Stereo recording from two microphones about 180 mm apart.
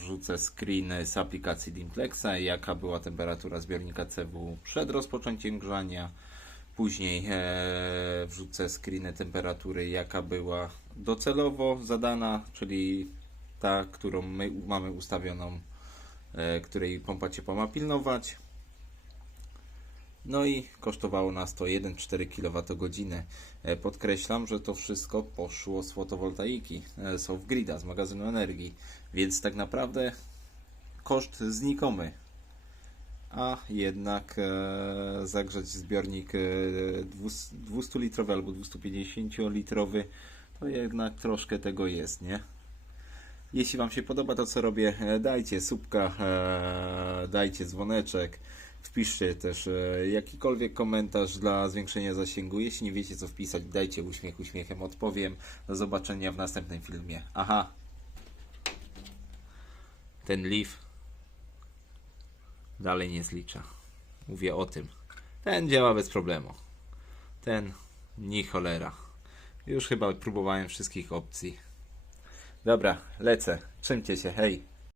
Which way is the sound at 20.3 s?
15° right (ahead or behind).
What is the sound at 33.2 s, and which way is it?
Speech, 20° right (ahead or behind).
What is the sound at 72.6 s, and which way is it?
Speech, 10° right (ahead or behind).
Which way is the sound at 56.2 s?
15° right (ahead or behind).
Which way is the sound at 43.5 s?
10° right (ahead or behind).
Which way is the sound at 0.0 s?
10° right (ahead or behind).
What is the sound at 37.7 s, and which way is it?
Speech, 15° right (ahead or behind).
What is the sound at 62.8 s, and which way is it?
Speech, 10° right (ahead or behind).